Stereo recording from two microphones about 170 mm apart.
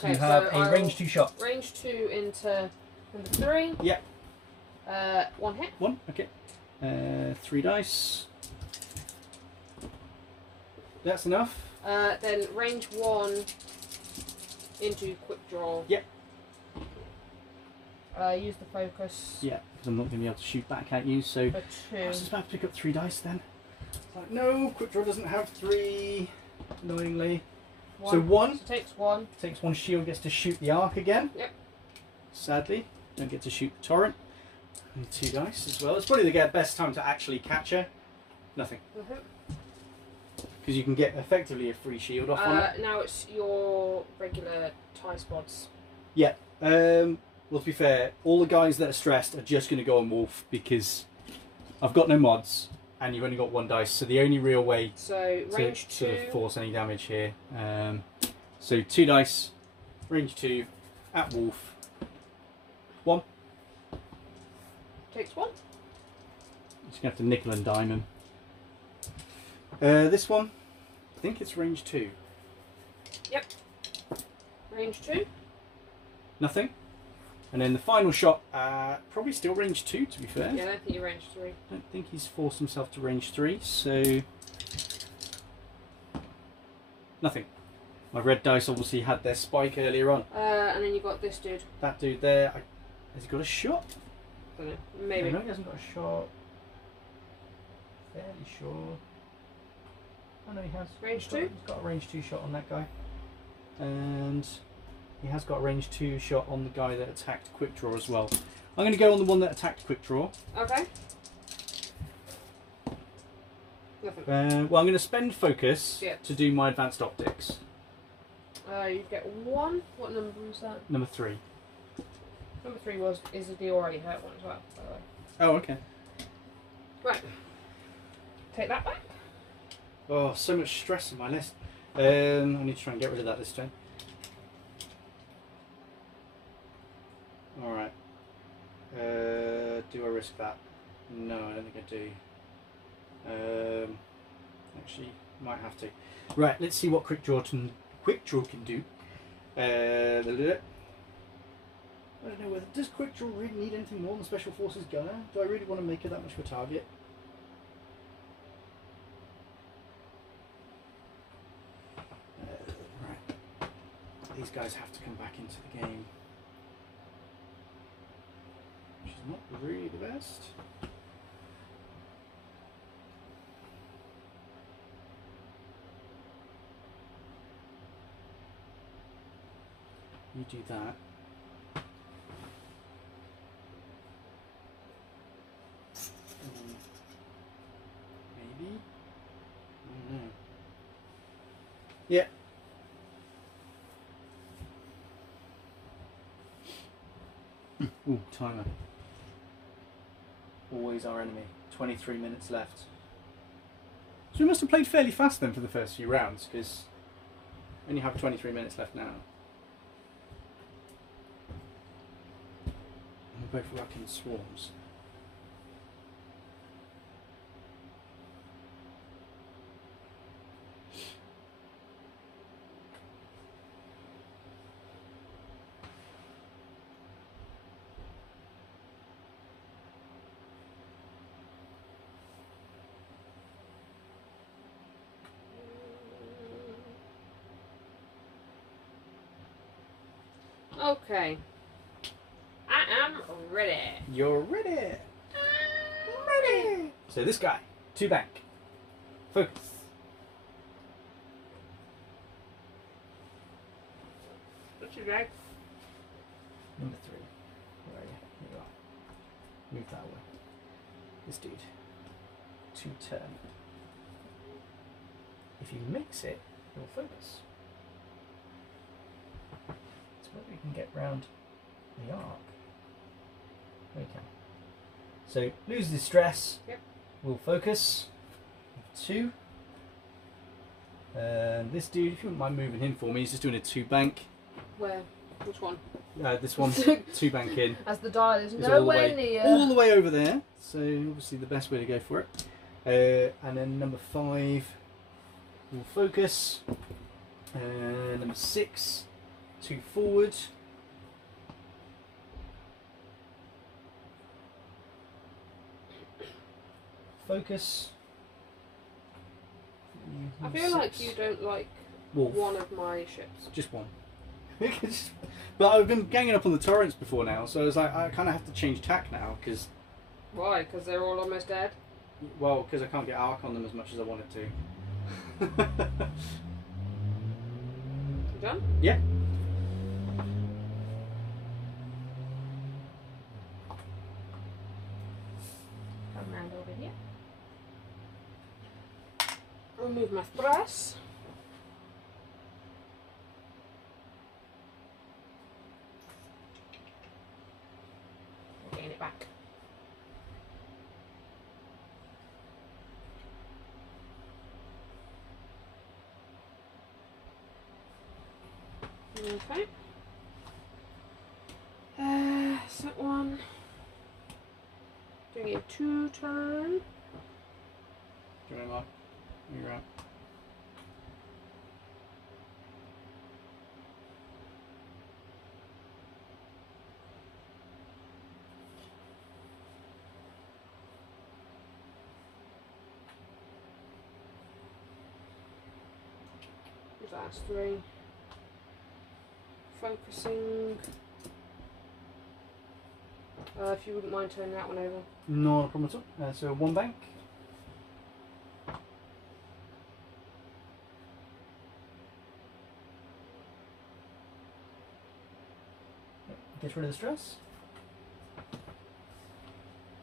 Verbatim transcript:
Okay, you have so a I range two shot. Range two into number three. Yeah. Uh, one hit. One, okay. Uh, three dice. That's enough. Uh, then range one into quick draw. Yep. Uh, use the focus. Yeah, because I'm not going to be able to shoot back at you, so for two. I was just about to pick up three dice then. Like, no, quick draw doesn't have three, annoyingly. One. So one. So takes one. Takes one shield, gets to shoot the arc again. Yep. Sadly, don't get to shoot the torrent. And two dice as well. It's probably the best time to actually catch her. Nothing. Mm-hmm. Because you can get effectively a free shield off uh, on it. Now it's your regular tie spots. Yeah. Um, well, to be fair, all the guys that are stressed are just going to go on Wolf because I've got no mods and you've only got one dice. So the only real way so, to range two. sort of force any damage here. Um, so two dice, range two, at Wolf. One. Takes one. Just going to have to nickel and dime him. Uh, this one, I think it's range two. Yep. Range two. Nothing. And then the final shot, uh, probably still range two to be fair. Yeah, I don't think you're range three. I don't think he's forced himself to range three, so... Nothing. My red dice obviously had their spike earlier on. Uh, and then you got this dude. That dude there, I... has he got a shot? I don't know, maybe. No, he hasn't got a shot. Fairly sure. Oh no, he has. Range two? He's got a range two shot on that guy. And he has got a range two shot on the guy that attacked quick draw as well. I'm going to go on the one that attacked quick draw. Okay. Nothing. Uh, well, I'm going to spend focus yeah. to do my advanced optics. Uh, you get one. What number was that? Number three. Number three was is the already hurt one as well, by the way. Oh, okay. Right. Take that back. Oh, so much stress on my list. Um, I need to try and get rid of that this time. Alright. Uh, do I risk that? No, I don't think I do. Um, actually, might have to. Right, let's see what Quick Draw can, quick draw can do. Uh, I don't know whether does Quick Draw really need anything more than Special Forces Gunner? Do I really want to make it that much of a target? These guys have to come back into the game, which is not really the best. You do that. Um, maybe? I don't know. Yeah. Ooh, timer. Always our enemy. twenty-three minutes left. So we must have played fairly fast then for the first few rounds, because we only have twenty-three minutes left now. And we're both rocking swarms. Okay. I am ready. You're ready. I'm ready. So this guy, two bank. Focus. What's your guy? Number three. Where are you? Here you are. Move that way. This dude. Two turn. If you mix it, you'll focus. We can get round the arc. We can. So lose the stress. Yep. We'll focus. Two. And this dude, if you wouldn't mind moving him for me, he's just doing a two bank. Where? Which one? Uh, this one. Two bank in. As the dial is nowhere near. All the way over there. So obviously the best way to go for it. Uh, and then number five, we'll focus. And number six. Two forward. Focus. I feel Six. like you don't like Wolf. one of my ships. Just one. But I've been ganging up on the torrents before now, so I was like, I kind of have to change tack now because. Why? Because they're all almost dead. Well, because I can't get arc on them as much as I wanted to. You done? Yeah. Over here. Remove my stress. Gain it back. Okay. Uh, set one. Doing a two turn. Doing lock. You're out. That's three. Focusing. Uh, if you wouldn't mind turning that one over. Not a problem at all. Uh, so one bank. Get rid of the stress.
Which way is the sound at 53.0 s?
20° left (ahead or behind).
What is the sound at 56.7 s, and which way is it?
Speech, 10° left (ahead or behind).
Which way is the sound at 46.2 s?
35° left (ahead or behind).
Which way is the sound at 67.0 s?
30° left (ahead or behind).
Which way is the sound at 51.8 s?
40° left (ahead or behind).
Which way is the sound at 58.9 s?
35° left (ahead or behind).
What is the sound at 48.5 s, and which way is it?
Speech, 35° left (ahead or behind).